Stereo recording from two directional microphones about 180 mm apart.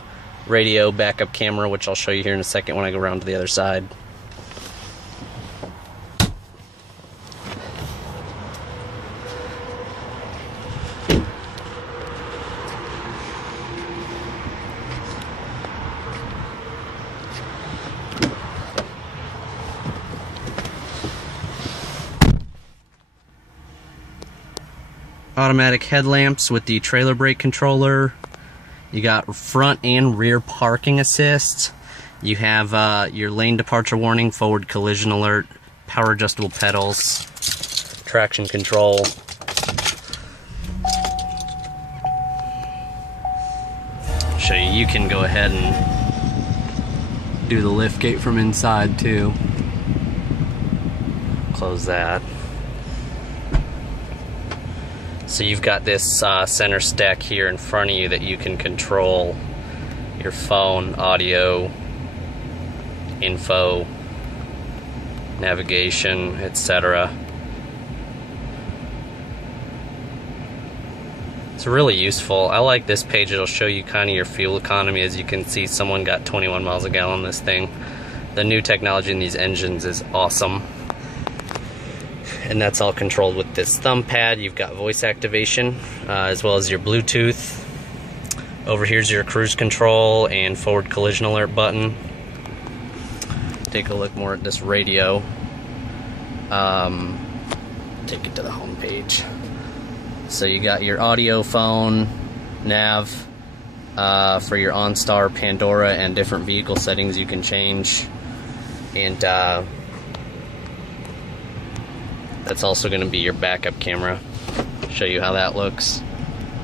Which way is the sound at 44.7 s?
5° right (ahead or behind).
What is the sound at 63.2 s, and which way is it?
Speech, 5° right (ahead or behind).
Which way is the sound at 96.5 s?
15° left (ahead or behind).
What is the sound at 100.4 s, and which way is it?
Speech, 20° left (ahead or behind).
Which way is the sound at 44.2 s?
Centre (ahead or behind).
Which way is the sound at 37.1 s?
Centre (ahead or behind).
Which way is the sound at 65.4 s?
5° right (ahead or behind).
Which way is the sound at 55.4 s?
5° right (ahead or behind).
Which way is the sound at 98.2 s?
20° left (ahead or behind).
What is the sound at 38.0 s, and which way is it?
Speech, 20° right (ahead or behind).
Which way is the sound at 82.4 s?
Centre (ahead or behind).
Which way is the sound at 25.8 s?
15° right (ahead or behind).